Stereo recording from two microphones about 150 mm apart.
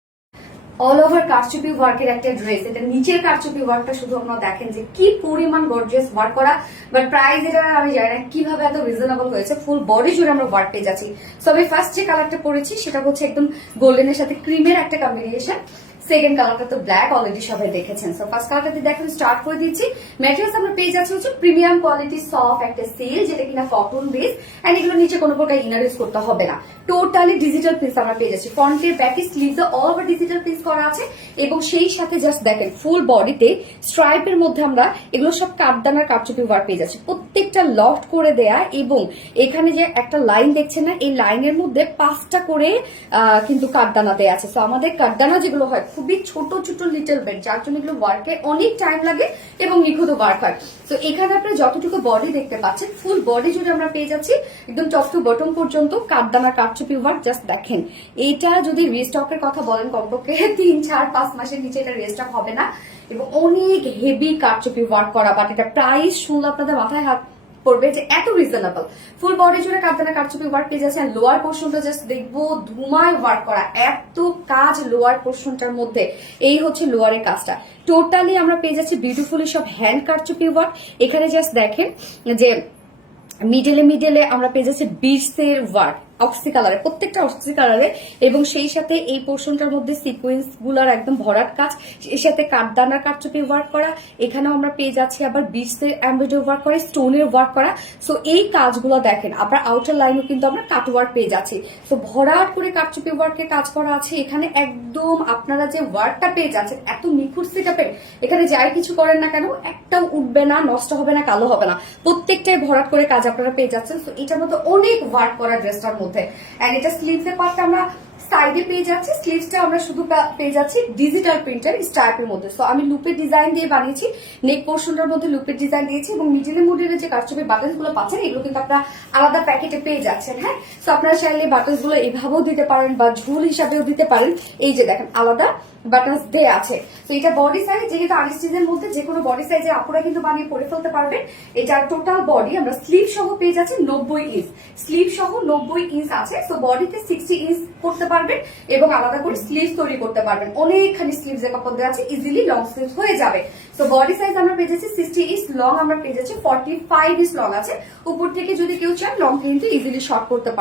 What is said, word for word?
All over কারচুপি ওয়ার্কের একটা ড্রেস, এটা নিচের কারচুপি ওয়ার্কটা শুধু আপনারা দেখেন যে কি পরিমাণ গর্জিয়াস ওয়ার্ক করা, বাট প্রাইস এটা আমি জানি না কিভাবে এত রিজনেবল হয়েছে। ফুল বডি জুড়ে আমরা ওয়ার্ক পেয়ে যাচ্ছি। সো আমি ফার্স্ট যে কালারটা পরেছি সেটা হচ্ছে একদম গোল্ডেনের সাথে ক্রিমের একটা কম্বিনেশন। সেকেন্ড কালারটা তো ব্ল্যাক অলরেডি সবাই দেখেছেন। সো ফার্স্ট কালারটা দিয়ে দেখেন স্টার্ট করে দিচ্ছি। ম্যাটেরিয়ালস আমরা পেয়ে যাচ্ছি হচ্ছে প্রিমিয়াম কোয়ালিটি সফট একটা সিল্ক, যেটা কিনা কটন বেস, এন্ড এগুলো নিচে কোনো প্রকার ইনার ইউজ করতে হবে না। টোটালি ডিজিটাল প্রিন্ট আমরা পেয়ে যাচ্ছি। ফ্রন্টে ব্যাকে স্লিভসে অল ওভার ডিজিটাল প্রিন্ট করা আছে, এবং সেই সাথে জাস্ট দেখেন ফুল বডিতে স্ট্রাইপের মধ্যে আমরা এগুলো সব কাঠদানার কারচুপি ওয়ার্ক পেয়ে যাচ্ছি। প্রত্যেকটা লট করে দেয়া, এবং এখানে যে একটা লাইন দেখছেন না, এই লাইনের মধ্যে পাঁচটা করে কিন্তু কাঠদানা দেয়া আছে। সো আমাদের কাঠদানা যেগুলো হয় খুবই ছোট ছোট লিটল বেড, যার জন্য এগুলো ওয়ার্কে অনেক টাইম লাগে এবং নিখুঁত ওয়ার্ক হয়। তো এখানে আপনারা যতটুকু বডি দেখতে পাচ্ছেন ফুল বডি জুড়ে আমরা পেয়ে যাচ্ছি একদম টপ টু বটম পর্যন্ত কাঠদানা কারচুপি ওয়ার্ক। জাস্ট দেখেন, এইটা যদি রিস্টকের কথা বলেন কমপক্ষে তিন চার পাঁচ মাসের নিচে এটা রিস্টক হবে না, এবং অনেক হেভি কারচুপি ওয়ার্ক করা। বাট এটা প্রাইস শুনলে আপনাদের মাথায় হাত পড়বে যে এত রিজনেবল। ফুল বডি জুড়ে কাঠদানা কারচুপি ওয়ার্ক পেয়ে যাচ্ছে। লোয়ার পোর্শনটা জাস্ট দেখবো ধুমায় ওয়ার্ক করা, এত কাজ লোয়ার পোর্শনটার মধ্যে। এই হচ্ছে লোয়ারের কাজটা। টোটালি আমরা পেয়ে যাচ্ছি বিউটিফুলি সব হ্যান্ড কারচুপি ওয়ার্ক। এখানে জাস্ট দেখেন যে মিডলে মিডলে আমরা পেয়ে যাচ্ছি বিটসের ওয়ার্ক, অক্সি কালারে, প্রত্যেকটা অক্সি কালারে, এবং সেই সাথে এই পোর্শনটার মধ্যে সিকোয়েন্স গুলার একদম ভরাট কাজ, এর সাথে কাঠদানার কারচুপি ওয়ার্ক করা। এখানেও আমরা পেয়ে যাচ্ছি আবার বিটসের এমব্রয়ডারি ওয়ার্ক করা, স্টোনের ওয়ার্ক করা। সো এই কাজগুলো দেখেন, আবার আউটার লাইনও কিন্তু আমরা কাট ওয়ার্ক পেয়ে যাচ্ছি। সো ভরাট করে কারচুপি ওয়ার্কের কাজ করা আছে এখানে। একদম আপনারা যে ওয়ার্কটা পেয়ে যাচ্ছেন এত নিখুঁত সেটআপের, এখানে যাই কিছু করেন না কেন একটাও উঠবে না, নষ্ট হবে না, কালো হবে না, প্রত্যেকটাই ভরাট করে কাজ আপনারা পেয়ে যাচ্ছেন। সো এটার মধ্যে অনেক ওয়ার্ক করা ড্রেসটার মধ্যে। এন্ড এটা স্লিভসের পার্টটা আমরা সাইডে পেয়ে যাচ্ছি। স্লিভসটা আমরা শুধু পেয়ে যাচ্ছি ডিজিটাল প্রিন্টার স্ট্রাইপের মধ্যে। সো আমি লুপের ডিজাইন দিয়ে বানিয়েছি, নেক পোর্শনটার মধ্যে লুপের ডিজাইন দিয়েছি, এবং মিডিলে মডেলের যে কারচুপি বাটনস গুলো পাচ্ছেন এগুলো কিন্তু আপনারা আলাদা প্যাকেটে পেয়ে যাচ্ছেন। হ্যাঁ, সো আপনারা চাইলে বাটনস গুলো এভাবেও দিতে পারেন বা ঝুল হিসাবেও দিতে পারেন। এই যে দেখেন আলাদা বাটনস দেয়া আছে। তো এটা বডি সাইজ, যেহেতু আনস্টিচের মধ্যে যে কোনো বডি সাইজের আপুরা কিন্তু বানিয়ে পরে ফেলতে পারবেন। এটা টোটাল বডি আমরা স্লিভ সহ পেয়ে যাচ্ছি নব্বই ইঞ্চ, স্লিভ সহ নব্বই ইঞ্চ আছে। সো বডিতে সিক্সটি ইঞ্চ করতে পারবেন, এবং আলাদা করে স্লিভ তৈরি করতে পারবেন। অনেকখানি স্লিভস এর কাপড় দেওয়া আছে, ইজিলি লং স্লিভ হয়ে যাবে। সো বডি সাইজ আমরা পেয়ে যাচ্ছি সিক্সটি ইঞ্চ, লং আমরা পেয়ে যাচ্ছি ফর্টি ফাইভ ইঞ্চ লং আছে। উপর থেকে যদি কেউ চান লং কিন্তু ইজিলি শর্ট করতে পারবেন।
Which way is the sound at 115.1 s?
20° right (ahead or behind).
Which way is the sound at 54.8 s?
30° right (ahead or behind).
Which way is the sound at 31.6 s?
25° right (ahead or behind).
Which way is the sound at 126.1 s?
20° right (ahead or behind).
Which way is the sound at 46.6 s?
25° right (ahead or behind).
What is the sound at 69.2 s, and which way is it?
A woman's voice, 25° right (ahead or behind).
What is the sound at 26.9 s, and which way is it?
A woman's voice, 25° right (ahead or behind).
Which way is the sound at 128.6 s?
25° right (ahead or behind).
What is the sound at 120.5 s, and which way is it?
A woman's voice, 20° right (ahead or behind).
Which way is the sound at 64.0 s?
30° right (ahead or behind).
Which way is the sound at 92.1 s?
45° right (ahead or behind).